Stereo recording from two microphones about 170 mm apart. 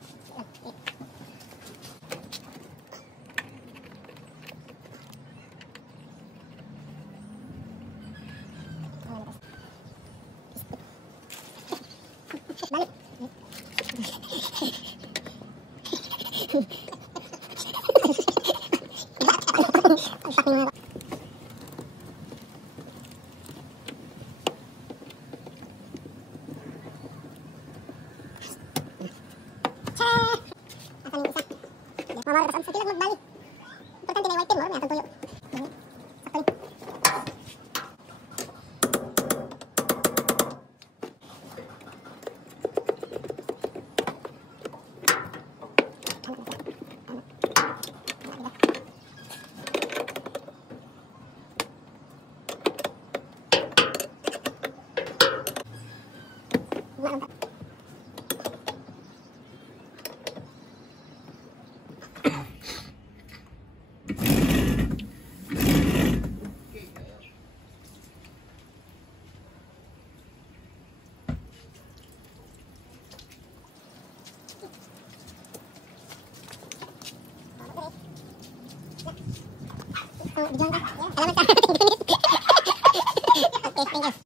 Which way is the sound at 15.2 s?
5° left (ahead or behind).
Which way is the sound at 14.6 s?
25° right (ahead or behind).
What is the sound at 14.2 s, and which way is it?
Filing, 20° right (ahead or behind).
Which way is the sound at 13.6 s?
Centre (ahead or behind).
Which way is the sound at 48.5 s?
Centre (ahead or behind).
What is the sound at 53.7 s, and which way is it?
Cutlery, centre (ahead or behind).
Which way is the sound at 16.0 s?
25° right (ahead or behind).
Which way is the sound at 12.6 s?
Centre (ahead or behind).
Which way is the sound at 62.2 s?
Centre (ahead or behind).